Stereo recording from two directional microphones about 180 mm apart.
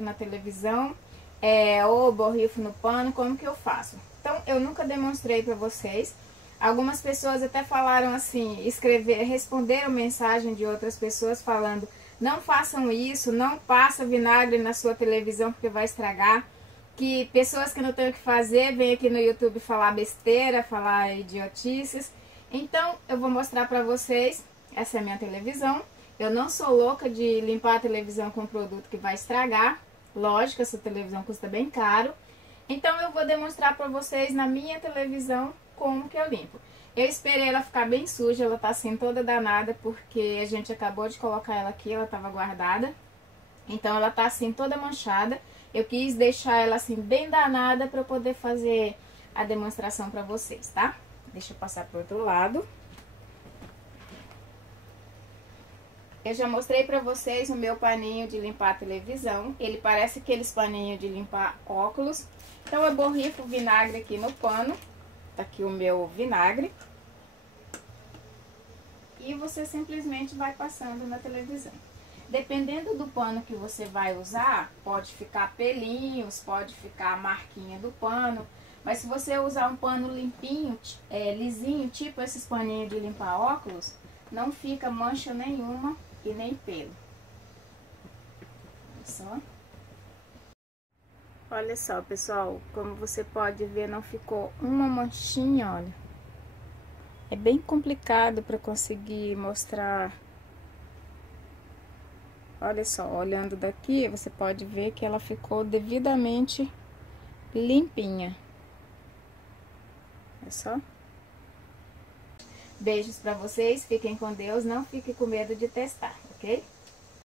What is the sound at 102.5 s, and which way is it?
A woman's voice, 20° left (ahead or behind).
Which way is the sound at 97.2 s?
25° left (ahead or behind).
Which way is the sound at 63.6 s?
35° right (ahead or behind).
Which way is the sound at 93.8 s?
15° left (ahead or behind).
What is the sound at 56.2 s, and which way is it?
A woman's voice, 40° right (ahead or behind).